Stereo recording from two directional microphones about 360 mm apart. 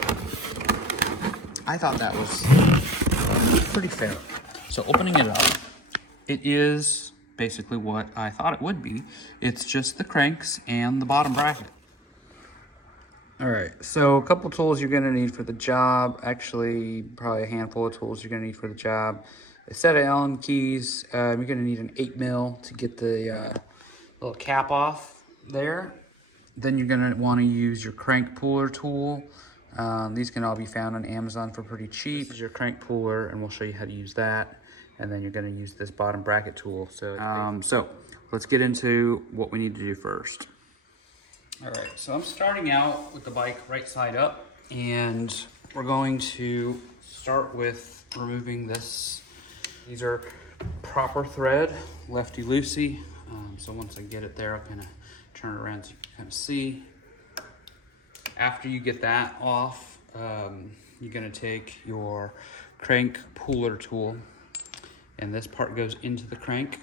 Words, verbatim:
I thought that was pretty fair. So opening it up, it is basically what I thought it would be. It's just the cranks and the bottom bracket. All right, so a couple tools you're gonna need for the job. Actually, probably a handful of tools you're gonna need for the job. A set of Allen keys. Um, you're gonna need an eight mil to get the uh, little cap off there. Then you're gonna wanna use your crank puller tool. Um, these can all be found on Amazon for pretty cheap. This is your crank puller, and we'll show you how to use that. And then you're gonna use this bottom bracket tool. So, um, so let's get into what we need to do first. All right, so I'm starting out with the bike right side up, and we're going to start with removing this. These are proper thread, lefty-loosey. Um, so once I get it there, I'll kind of turn it around so you can kind of see. After you get that off, um, you're gonna take your crank puller tool, and this part goes into the crank.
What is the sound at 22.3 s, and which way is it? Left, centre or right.
Speech, centre.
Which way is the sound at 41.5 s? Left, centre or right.
Centre.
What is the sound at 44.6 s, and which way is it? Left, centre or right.
Speech, left.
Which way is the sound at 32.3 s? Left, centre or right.
Centre.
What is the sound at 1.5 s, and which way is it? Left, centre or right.
Speech, centre.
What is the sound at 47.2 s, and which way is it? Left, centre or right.
Speech, left.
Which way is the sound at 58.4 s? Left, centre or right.
Left.